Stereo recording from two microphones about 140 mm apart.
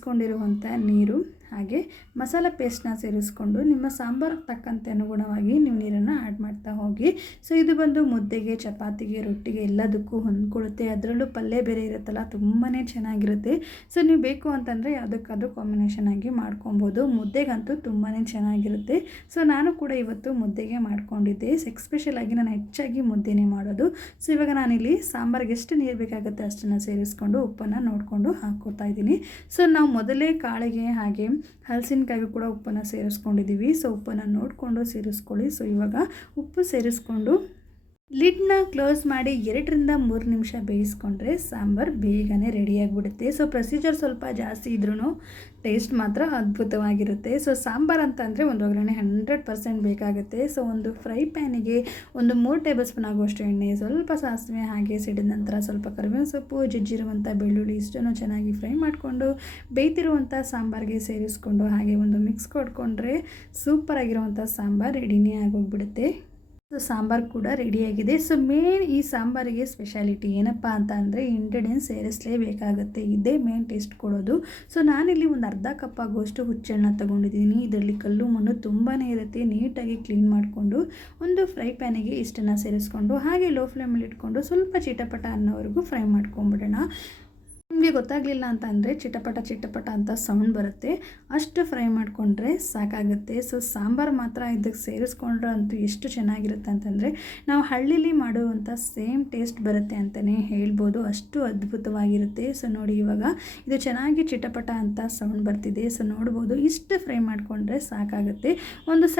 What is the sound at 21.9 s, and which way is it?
A woman's voice, 20° left (ahead or behind).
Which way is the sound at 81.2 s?
10° left (ahead or behind).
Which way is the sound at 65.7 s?
25° left (ahead or behind).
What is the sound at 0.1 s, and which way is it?
Speech, 20° left (ahead or behind).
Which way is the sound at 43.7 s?
15° left (ahead or behind).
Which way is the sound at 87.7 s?
20° left (ahead or behind).